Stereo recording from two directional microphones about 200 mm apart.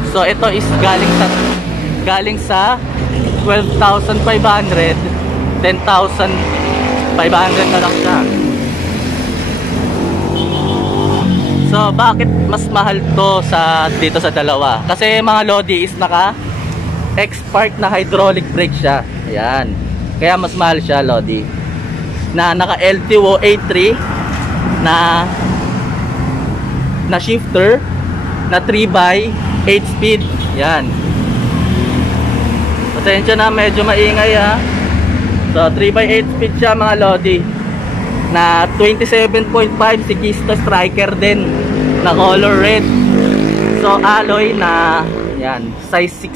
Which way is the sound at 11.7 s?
5° left (ahead or behind).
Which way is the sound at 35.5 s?
Centre (ahead or behind).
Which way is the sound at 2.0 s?
10° left (ahead or behind).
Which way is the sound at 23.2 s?
Centre (ahead or behind).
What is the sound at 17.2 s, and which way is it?
Speech, 10° right (ahead or behind).